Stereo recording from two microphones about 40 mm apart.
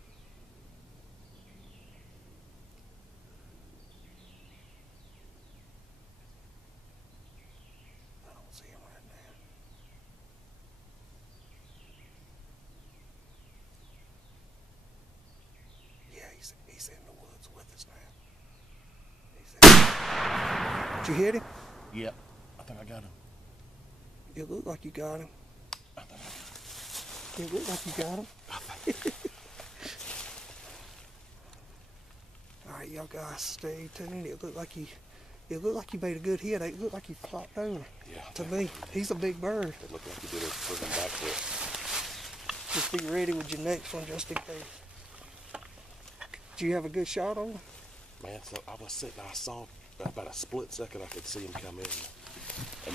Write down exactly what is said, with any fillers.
I don't see him right now. Yeah, he's, he's in the woods with us now. He's in. Did you hit him? Yep. I think I got him. It looked like you got him. I thought I... It looked like you got him. All right, y'all guys, stay tuned. It looked like you, it looked like you made a good hit. It looked like you flopped over. Yeah. To me, he's a big bird. It looked like you did a freaking backflip. Just be ready with your next one, just in case. Did you have a good shot on him? Man, so I was sitting. I saw about a split second. I could see him come in. And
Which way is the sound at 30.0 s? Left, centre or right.
Left.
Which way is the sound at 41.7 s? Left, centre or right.
Centre.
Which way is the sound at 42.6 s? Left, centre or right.
Right.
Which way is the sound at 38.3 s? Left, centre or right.
Centre.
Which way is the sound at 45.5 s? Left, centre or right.
Right.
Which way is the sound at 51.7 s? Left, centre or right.
Left.